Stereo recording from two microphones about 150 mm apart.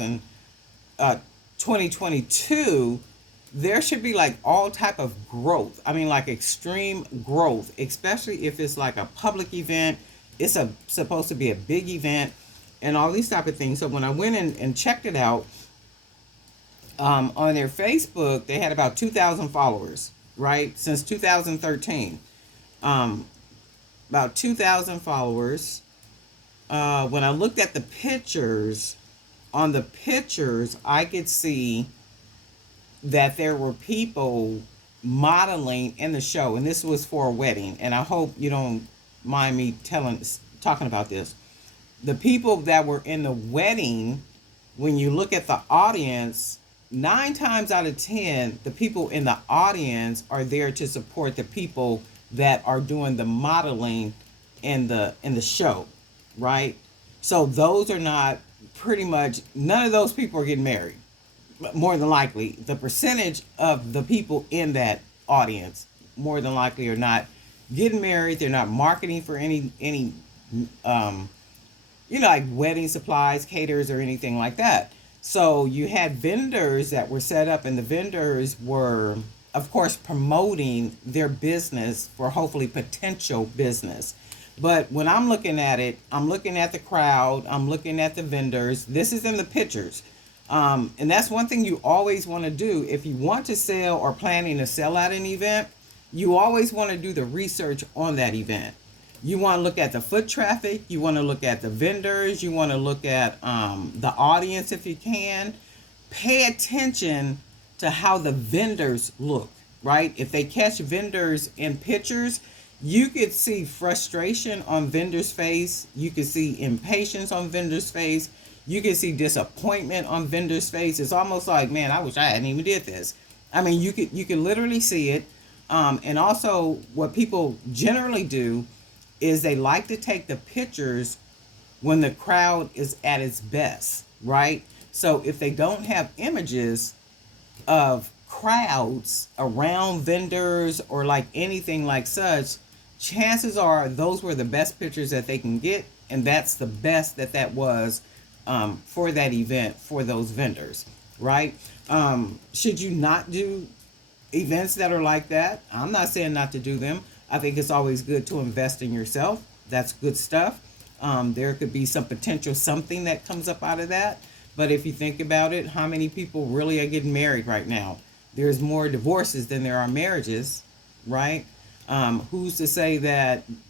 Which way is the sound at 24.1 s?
50° left (ahead or behind).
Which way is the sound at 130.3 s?
50° left (ahead or behind).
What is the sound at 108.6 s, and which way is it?
Speech, 45° left (ahead or behind).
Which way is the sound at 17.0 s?
50° left (ahead or behind).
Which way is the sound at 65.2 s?
45° left (ahead or behind).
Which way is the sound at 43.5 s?
50° left (ahead or behind).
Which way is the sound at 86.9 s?
45° left (ahead or behind).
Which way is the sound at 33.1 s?
50° left (ahead or behind).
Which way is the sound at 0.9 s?
45° left (ahead or behind).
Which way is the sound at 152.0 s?
55° left (ahead or behind).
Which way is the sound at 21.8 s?
45° left (ahead or behind).